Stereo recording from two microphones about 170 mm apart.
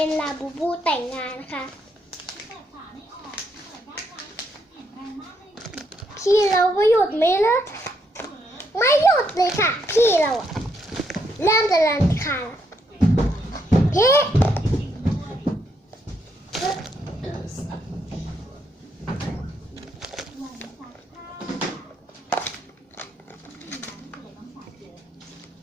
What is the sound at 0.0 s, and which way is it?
A child's voice, 5° left (ahead or behind).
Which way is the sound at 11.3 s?
15° left (ahead or behind).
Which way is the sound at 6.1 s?
20° left (ahead or behind).